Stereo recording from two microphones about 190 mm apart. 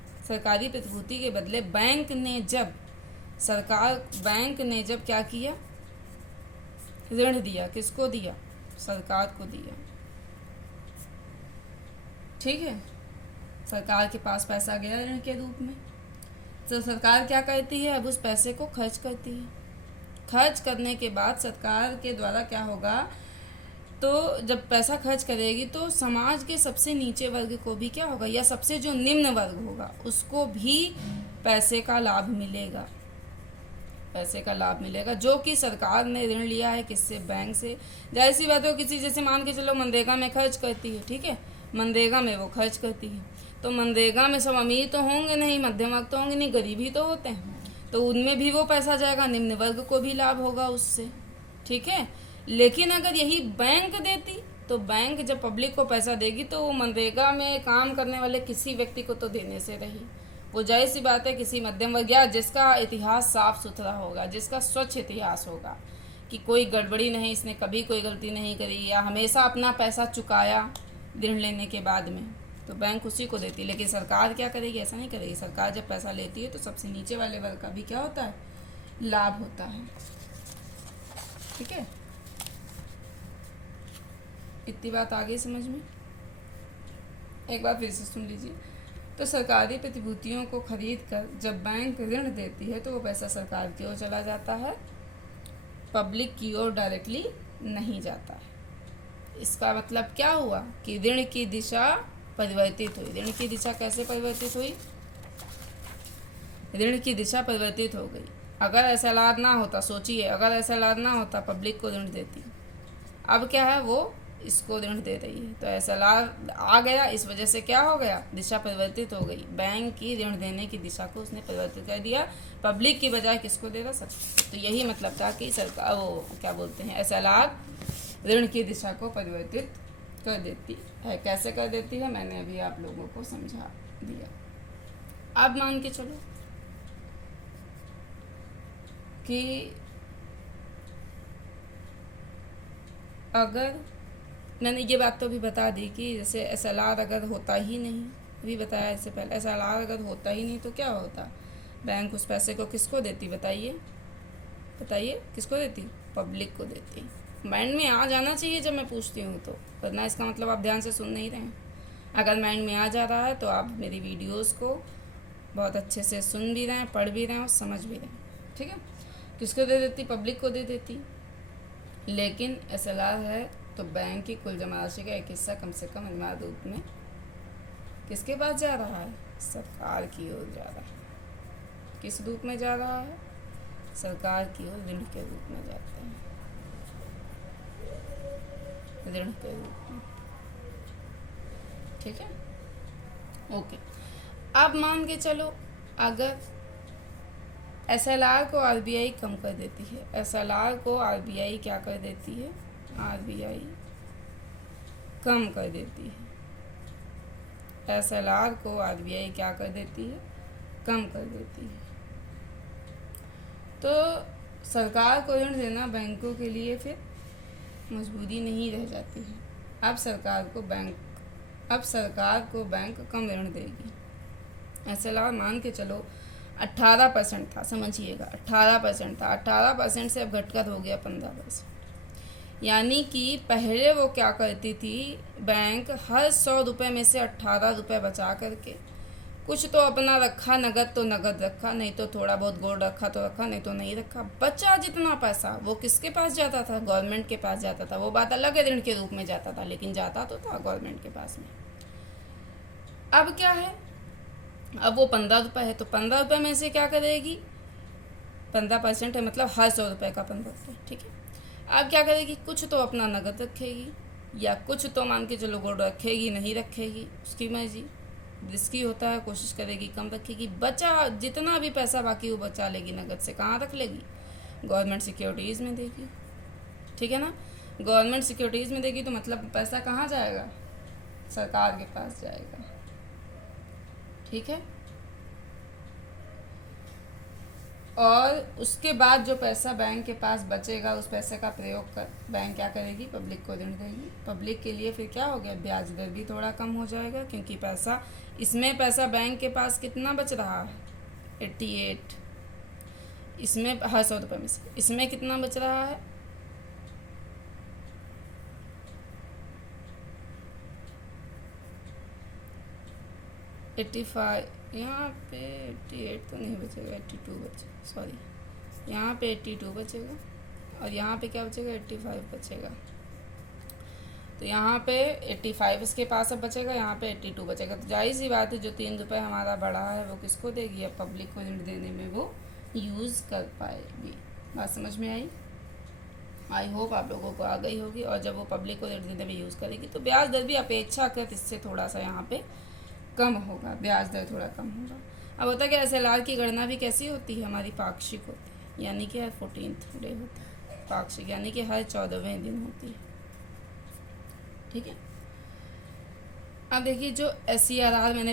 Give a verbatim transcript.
सरकारी प्रतिभूति के बदले बैंक ने जब सरकार बैंक ने जब क्या किया, ऋण दिया, किसको दिया, सरकार को दिया। ठीक है, सरकार के पास पैसा गया ऋण के रूप में, तो सरकार क्या करती है, अब उस पैसे को खर्च करती है। खर्च करने के बाद सरकार के द्वारा क्या होगा, तो जब पैसा खर्च करेगी तो समाज के सबसे नीचे वर्ग को भी क्या होगा, या सबसे जो निम्न वर्ग होगा उसको भी पैसे का लाभ मिलेगा, पैसे का लाभ मिलेगा, जो कि सरकार ने ऋण लिया है किससे, बैंक से। जाहिर सी बात है, किसी जैसे मान के चलो मनरेगा में खर्च करती है, ठीक है, मनरेगा में वो खर्च करती है, तो मनरेगा में सब अमीर तो होंगे नहीं, मध्यम वर्ग तो होंगे नहीं, गरीब ही तो होते हैं, तो उनमें भी वो पैसा जाएगा, निम्न वर्ग को भी लाभ होगा उससे। ठीक है, लेकिन अगर यही बैंक देती, तो बैंक जब पब्लिक को पैसा देगी तो वो मनरेगा में काम करने वाले किसी व्यक्ति को तो देने से रही, वो जाहिर सी बात है किसी मध्यम वर्ग या जिसका इतिहास साफ सुथरा होगा, जिसका स्वच्छ इतिहास होगा कि कोई गड़बड़ी नहीं, इसने कभी कोई गलती नहीं करी, या हमेशा अपना पैसा चुकाया ऋण लेने के बाद में, तो बैंक उसी को देती। लेकिन सरकार क्या करेगी, ऐसा नहीं करेगी। सरकार जब पैसा लेती है तो सबसे नीचे वाले वर्ग का भी क्या होता है, लाभ होता है। ठीक है, इतनी बात आ गई समझ में। एक बार फिर से सुन लीजिए, तो सरकारी प्रतिभूतियों को खरीद कर जब बैंक ऋण देती है तो वो पैसा सरकार की ओर चला जाता है, पब्लिक की ओर डायरेक्टली नहीं जाता है। इसका मतलब क्या हुआ कि ऋण की दिशा परिवर्तित हुई। ऋण की दिशा कैसे परिवर्तित हुई, ऋण की दिशा परिवर्तित हो गई। अगर ऐसा लाभ ना होता, सोचिए अगर ऐसा लाभ ना होता, पब्लिक को ऋण देती, अब क्या है वो इसको ऋण दे रही है, तो ऐसा लाभ आ गया, इस वजह से क्या हो गया, दिशा परिवर्तित हो गई। बैंक की ऋण देने की दिशा को उसने परिवर्तित कर दिया, पब्लिक की बजाय किसको दे रहा, सरकार। तो यही मतलब था कि सरकार वो क्या बोलते हैं, ऐसा लाभ ऋण की दिशा को परिवर्तित कर देती है। कैसे कर देती है, मैंने अभी आप लोगों को समझा दिया। अब मान के चलो कि अगर मैंने ये बात तो भी बता दी कि जैसे एस एल आर अगर होता ही नहीं, अभी बताया इससे पहले, एस एल आर अगर होता ही नहीं तो क्या होता, बैंक उस पैसे को किसको देती, बताइए बताइए किसको देती, पब्लिक को देती। माइंड में आ जाना चाहिए जब मैं पूछती हूँ तो, वरना इसका मतलब आप ध्यान से सुन नहीं रहे हैं। अगर माइंड में आ जा रहा है तो आप मेरी वीडियोस को बहुत अच्छे से सुन भी रहे हैं, पढ़ भी रहे हैं और समझ भी रहे हैं। ठीक है, किसको दे देती, पब्लिक को दे देती। लेकिन एस एल आर है तो बैंक की कुल जमा राशि का एक हिस्सा कम से कम अनिवार्य रूप में किसके पास जा रहा है, सरकार की ओर जा रहा है। किस रूप में जा रहा है, सरकार की ओर ऋण के रूप में जाते हैं, ऋण के रूप में। ठीक है, ओके। अब मान के चलो अगर एस एल आर को आर बी आई कम कर देती है। एस एल आर को आर बी आई क्या कर देती है? आर बी आई कम कर देती है। एस एल आर को आर बी आई क्या कर देती है? कम कर देती है। तो सरकार को ऋण देना बैंकों के लिए फिर मजबूरी नहीं रह जाती है। अब सरकार को बैंक अब सरकार को बैंक कम ऋण देगी। एस एल आर मान के चलो अट्ठारह परसेंट था, समझिएगा अट्ठारह परसेंट था, अट्ठारह परसेंट से अब घटकर हो गया पंद्रह परसेंट। यानी कि पहले वो क्या करती थी, बैंक हर सौ रुपये में से अट्ठारह रुपये बचा करके कुछ तो अपना रखा, नगद तो नगद रखा, नहीं तो थोड़ा बहुत गोल्ड रखा तो रखा, नहीं तो नहीं रखा। बचा जितना पैसा वो किसके पास जाता था? गवर्नमेंट के पास जाता था। वो बात अलग है ऋण के रूप में जाता था, लेकिन जाता तो था गवर्नमेंट के पास में। अब क्या है, अब वो पंद्रह रुपये है तो पंद्रह रुपये में से क्या करेगी, पंद्रह परसेंट है मतलब हर सौ रुपये का पंद्रह रुपये, ठीक है। अब क्या करेगी, कुछ तो अपना नगद रखेगी या कुछ तो मान के चलो गोल्ड रखेगी, नहीं रखेगी उसकी मर्जी, रिस्की होता है, कोशिश करेगी कम रखेगी। बचा जितना भी पैसा बाकी वो बचा लेगी, नगद से कहाँ रख लेगी, गवर्नमेंट सिक्योरिटीज़ में देगी, ठीक है ना। गवर्नमेंट सिक्योरिटीज़ में देगी तो मतलब पैसा कहाँ जाएगा, सरकार के पास जाएगा, ठीक है। और उसके बाद जो पैसा बैंक के पास बचेगा उस पैसे का प्रयोग कर बैंक क्या करेगी, पब्लिक को ऋण देगी। पब्लिक के लिए फिर क्या हो गया, ब्याज दर भी थोड़ा कम हो जाएगा, क्योंकि पैसा इसमें पैसा बैंक के पास कितना बच रहा है, अट्ठासी, इसमें हर सौ रुपये में से इसमें कितना बच रहा है, पचासी, यहाँ पे अट्ठासी तो नहीं बचेगा, बयासी बचेगा, सॉरी यहाँ पे बयासी बचेगा और यहाँ पे क्या बचेगा, पचासी बचेगा। तो यहाँ पे पचासी इसके पास अब बचेगा, यहाँ पे बयासी बचेगा। तो जाहिर सी बात है जो तीन रुपये हमारा बढ़ा है वो किसको देगी, अब पब्लिक को ऋण देने में वो यूज़ कर पाएगी। बात समझ में आई? आई होप आप लोगों को आ गई होगी। और जब वो पब्लिक को ऋण देने में यूज़ करेगी तो ब्याज दर भी अपेक्षाकृत इससे थोड़ा सा यहाँ पे कम होगा, ब्याज दर थोड़ा कम होगा। अब होता क्या, एस एल आर की गणना भी कैसी होती है, हमारी पाक्षिक होती है, यानी कि हर फोर्टीन्थ डे होती है पाक्षिक, यानी कि हर चौदहवें दिन होती है, ठीक है। अब देखिए जो एस सी आर आर मैंने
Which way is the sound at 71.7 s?
35° right (ahead or behind).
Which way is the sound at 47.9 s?
35° right (ahead or behind).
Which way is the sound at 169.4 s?
45° right (ahead or behind).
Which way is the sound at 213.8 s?
40° right (ahead or behind).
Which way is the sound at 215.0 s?
45° right (ahead or behind).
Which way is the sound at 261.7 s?
40° right (ahead or behind).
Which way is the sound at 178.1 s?
45° right (ahead or behind).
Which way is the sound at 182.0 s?
45° right (ahead or behind).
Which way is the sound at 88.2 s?
40° right (ahead or behind).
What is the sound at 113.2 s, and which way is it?
Speech, 35° right (ahead or behind).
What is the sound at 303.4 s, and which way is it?
A woman's voice, 40° right (ahead or behind).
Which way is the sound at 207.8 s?
40° right (ahead or behind).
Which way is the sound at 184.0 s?
40° right (ahead or behind).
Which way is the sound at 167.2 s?
40° right (ahead or behind).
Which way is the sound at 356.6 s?
40° right (ahead or behind).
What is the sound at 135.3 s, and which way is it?
A woman's voice, 35° right (ahead or behind).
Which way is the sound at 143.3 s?
50° right (ahead or behind).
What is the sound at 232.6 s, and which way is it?
A woman's voice, 40° right (ahead or behind).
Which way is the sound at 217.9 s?
40° right (ahead or behind).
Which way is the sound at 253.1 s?
45° right (ahead or behind).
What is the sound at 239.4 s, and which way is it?
Speech, 40° right (ahead or behind).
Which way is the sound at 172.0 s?
45° right (ahead or behind).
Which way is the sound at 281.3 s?
35° right (ahead or behind).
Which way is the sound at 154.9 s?
40° right (ahead or behind).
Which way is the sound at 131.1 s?
30° right (ahead or behind).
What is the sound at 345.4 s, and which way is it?
Speech, 40° right (ahead or behind).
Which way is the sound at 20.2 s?
35° right (ahead or behind).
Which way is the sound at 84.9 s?
40° right (ahead or behind).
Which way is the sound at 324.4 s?
35° right (ahead or behind).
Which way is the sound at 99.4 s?
35° right (ahead or behind).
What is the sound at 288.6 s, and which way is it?
A woman's voice, 35° right (ahead or behind).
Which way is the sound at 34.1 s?
35° right (ahead or behind).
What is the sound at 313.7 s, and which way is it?
A woman's voice, 40° right (ahead or behind).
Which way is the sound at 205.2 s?
40° right (ahead or behind).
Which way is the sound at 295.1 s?
35° right (ahead or behind).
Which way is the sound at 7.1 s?
35° right (ahead or behind).